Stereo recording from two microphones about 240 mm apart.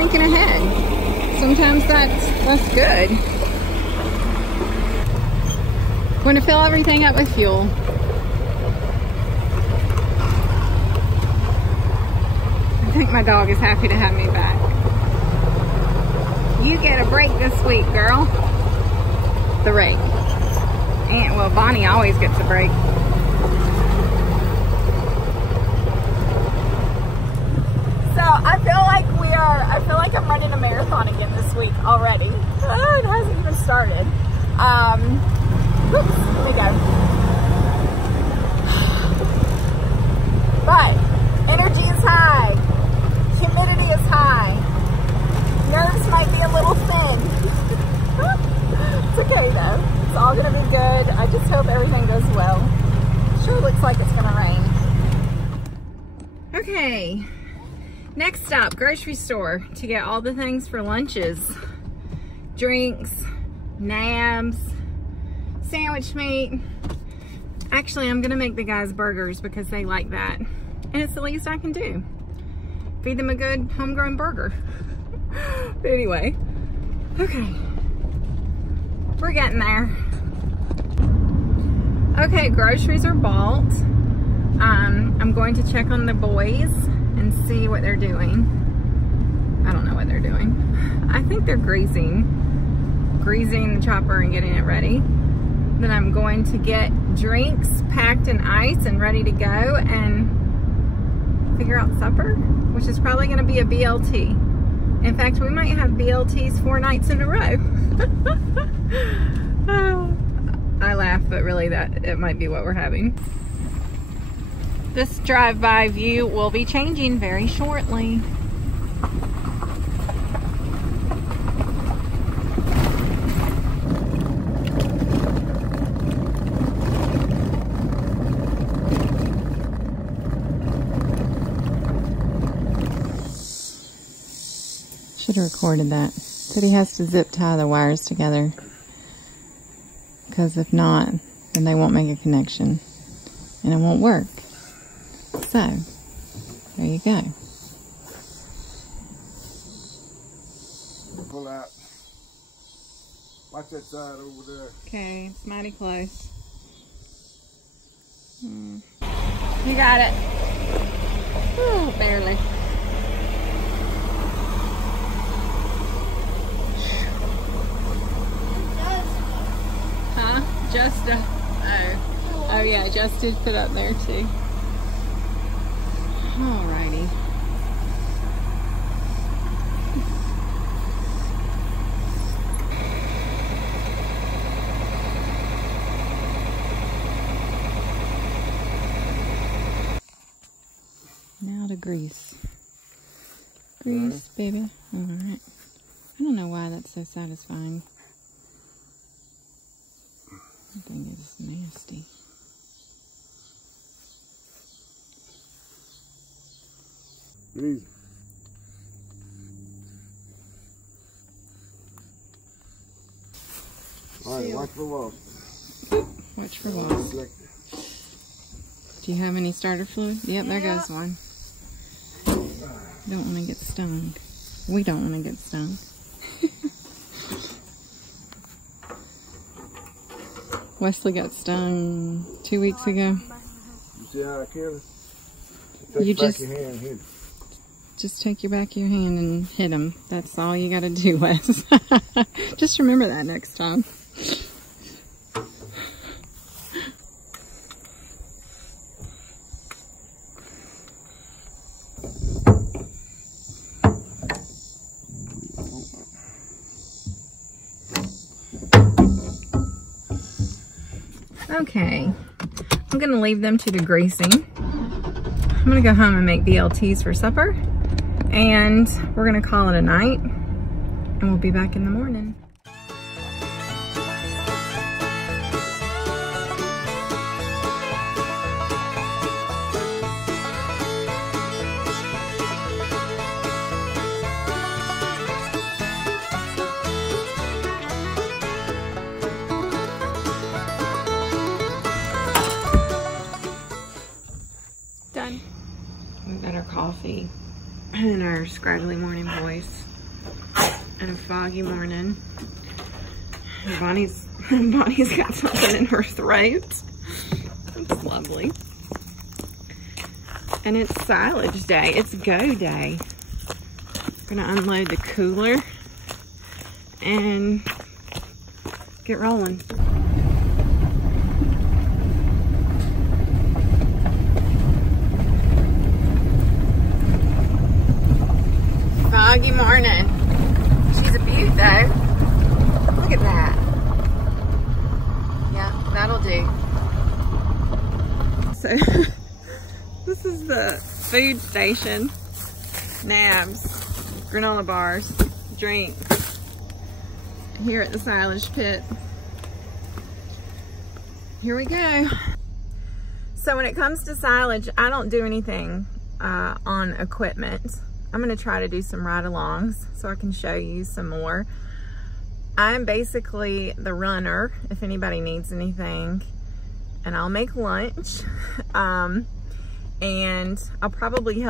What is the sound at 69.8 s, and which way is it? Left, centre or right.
Speech, centre.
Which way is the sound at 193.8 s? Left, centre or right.
Right.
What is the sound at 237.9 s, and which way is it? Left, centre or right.
Speech, centre.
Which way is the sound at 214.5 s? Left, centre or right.
Centre.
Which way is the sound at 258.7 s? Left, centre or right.
Centre.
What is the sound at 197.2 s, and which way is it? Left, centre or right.
Speech, centre.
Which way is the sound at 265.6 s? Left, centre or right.
Centre.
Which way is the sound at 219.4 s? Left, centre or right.
Centre.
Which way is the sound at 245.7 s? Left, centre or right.
Right.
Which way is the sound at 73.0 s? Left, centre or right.
Centre.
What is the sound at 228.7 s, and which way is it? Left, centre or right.
Cricket, centre.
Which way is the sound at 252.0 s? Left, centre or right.
Centre.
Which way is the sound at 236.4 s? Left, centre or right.
Centre.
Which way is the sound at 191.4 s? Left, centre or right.
Centre.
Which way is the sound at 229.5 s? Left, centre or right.
Centre.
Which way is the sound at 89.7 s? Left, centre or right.
Centre.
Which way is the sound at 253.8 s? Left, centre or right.
Centre.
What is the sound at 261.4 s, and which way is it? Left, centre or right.
Speech, centre.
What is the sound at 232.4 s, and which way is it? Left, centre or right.
Speech, centre.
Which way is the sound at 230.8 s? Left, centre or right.
Centre.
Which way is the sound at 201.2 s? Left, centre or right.
Centre.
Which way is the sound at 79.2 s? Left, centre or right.
Centre.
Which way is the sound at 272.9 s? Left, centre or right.
Centre.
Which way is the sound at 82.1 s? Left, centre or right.
Centre.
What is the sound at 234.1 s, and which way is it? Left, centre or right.
Cricket, centre.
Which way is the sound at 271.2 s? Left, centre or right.
Centre.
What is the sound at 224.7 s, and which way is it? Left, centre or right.
Cricket, left.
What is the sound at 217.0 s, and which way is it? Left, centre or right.
Cricket, centre.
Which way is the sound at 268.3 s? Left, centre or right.
Centre.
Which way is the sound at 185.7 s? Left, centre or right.
Right.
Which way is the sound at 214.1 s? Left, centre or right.
Centre.